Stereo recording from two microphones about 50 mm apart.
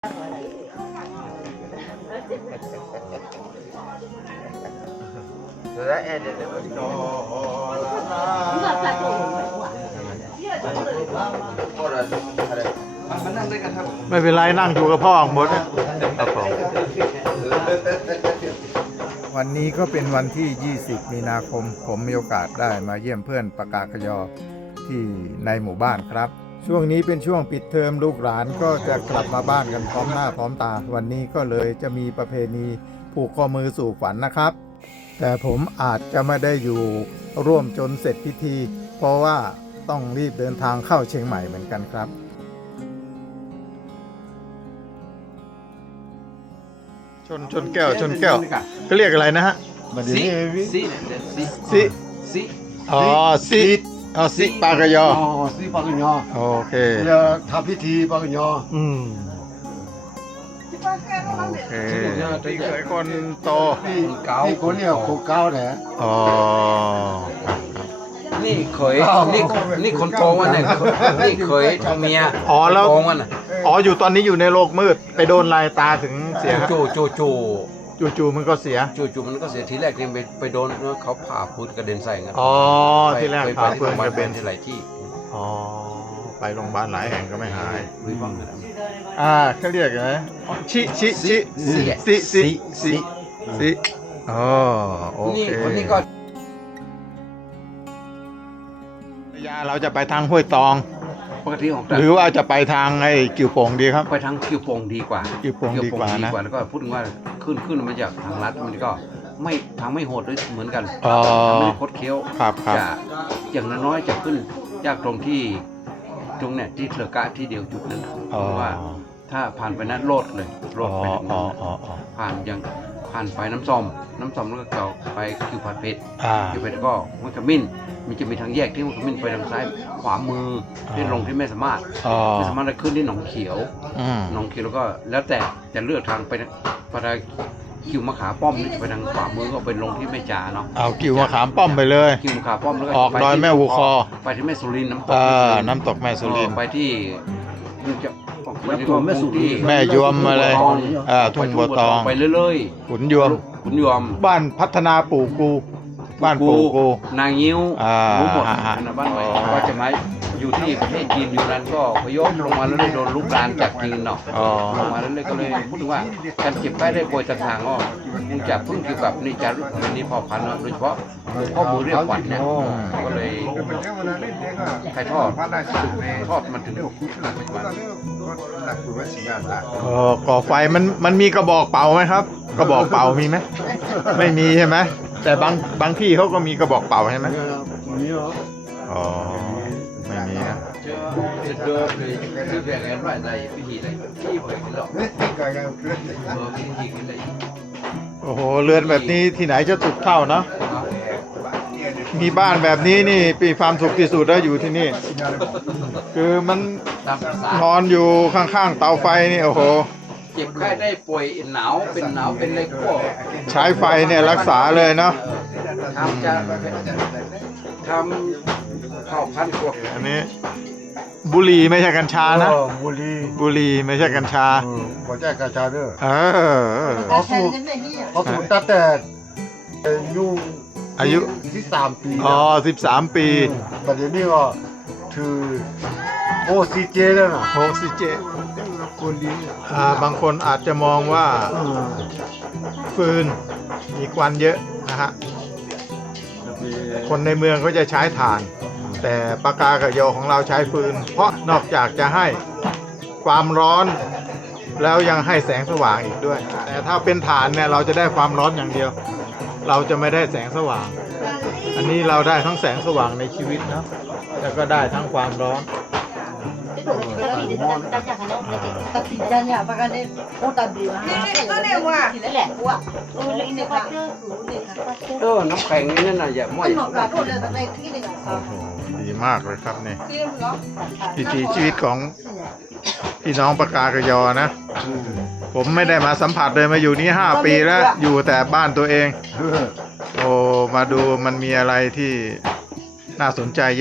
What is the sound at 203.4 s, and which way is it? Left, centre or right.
Speech, centre.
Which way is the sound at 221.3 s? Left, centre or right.
Centre.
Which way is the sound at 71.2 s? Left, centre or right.
Left.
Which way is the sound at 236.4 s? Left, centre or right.
Left.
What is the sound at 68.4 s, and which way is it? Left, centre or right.
Speech, left.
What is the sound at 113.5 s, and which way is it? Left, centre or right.
Speech, centre.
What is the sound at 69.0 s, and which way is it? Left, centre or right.
Speech, left.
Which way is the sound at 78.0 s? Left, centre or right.
Left.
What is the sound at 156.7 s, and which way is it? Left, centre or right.
Speech, centre.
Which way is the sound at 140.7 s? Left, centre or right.
Centre.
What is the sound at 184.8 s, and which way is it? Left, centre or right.
A man's voice, left.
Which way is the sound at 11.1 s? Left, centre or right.
Centre.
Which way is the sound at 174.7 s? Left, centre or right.
Centre.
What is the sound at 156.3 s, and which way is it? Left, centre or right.
Speech, centre.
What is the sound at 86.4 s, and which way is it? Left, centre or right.
Speech, centre.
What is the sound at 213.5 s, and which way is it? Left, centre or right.
Speech, centre.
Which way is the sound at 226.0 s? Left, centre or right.
Centre.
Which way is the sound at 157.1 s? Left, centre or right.
Centre.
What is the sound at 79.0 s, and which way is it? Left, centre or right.
Speech, left.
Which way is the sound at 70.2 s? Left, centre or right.
Left.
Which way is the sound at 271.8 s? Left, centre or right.
Left.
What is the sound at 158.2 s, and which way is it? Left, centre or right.
A man's voice, centre.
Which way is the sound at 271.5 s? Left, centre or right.
Left.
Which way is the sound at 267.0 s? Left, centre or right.
Centre.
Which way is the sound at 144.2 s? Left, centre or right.
Centre.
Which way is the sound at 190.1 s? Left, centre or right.
Centre.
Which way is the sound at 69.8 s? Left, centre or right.
Left.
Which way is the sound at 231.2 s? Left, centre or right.
Left.